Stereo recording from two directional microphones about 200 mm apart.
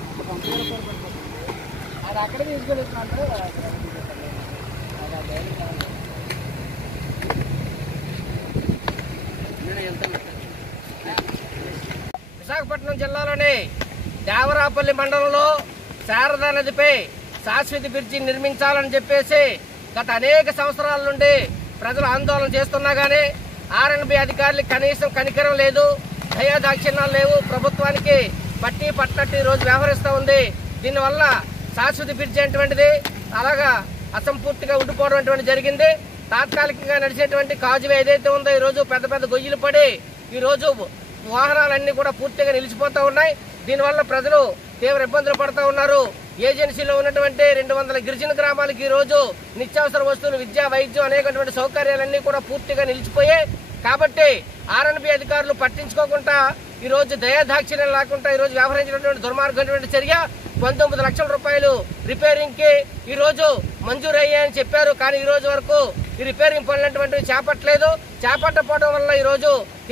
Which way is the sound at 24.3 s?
5° right (ahead or behind).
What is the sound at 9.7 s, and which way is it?
Speech, 45° right (ahead or behind).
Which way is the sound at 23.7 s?
5° right (ahead or behind).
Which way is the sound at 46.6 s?
5° right (ahead or behind).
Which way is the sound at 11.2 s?
25° left (ahead or behind).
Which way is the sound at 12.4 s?
5° right (ahead or behind).